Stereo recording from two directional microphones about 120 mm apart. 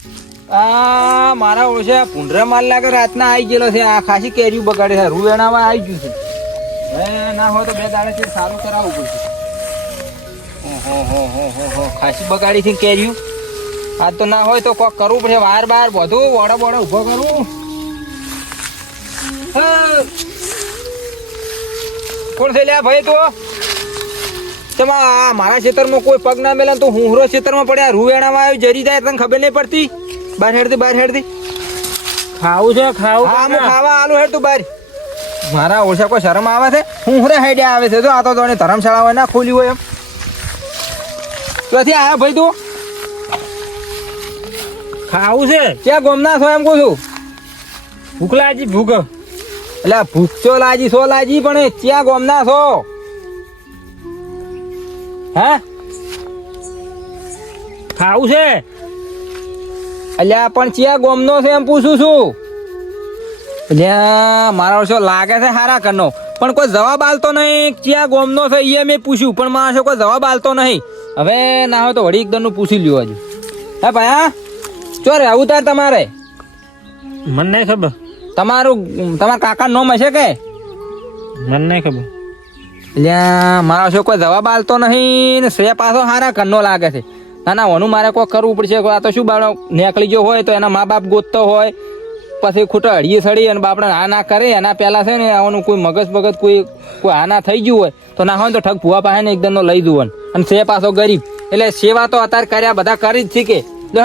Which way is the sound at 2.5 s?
55° right (ahead or behind).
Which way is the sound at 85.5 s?
50° right (ahead or behind).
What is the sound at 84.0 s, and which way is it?
Speech, 50° right (ahead or behind).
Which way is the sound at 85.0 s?
15° right (ahead or behind).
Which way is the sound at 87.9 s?
50° right (ahead or behind).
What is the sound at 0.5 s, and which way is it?
Speech, 60° right (ahead or behind).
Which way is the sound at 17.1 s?
50° right (ahead or behind).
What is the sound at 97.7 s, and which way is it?
Speech, 70° right (ahead or behind).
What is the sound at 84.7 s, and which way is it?
A man's voice, 30° right (ahead or behind).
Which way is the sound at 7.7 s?
15° right (ahead or behind).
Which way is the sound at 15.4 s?
90° right.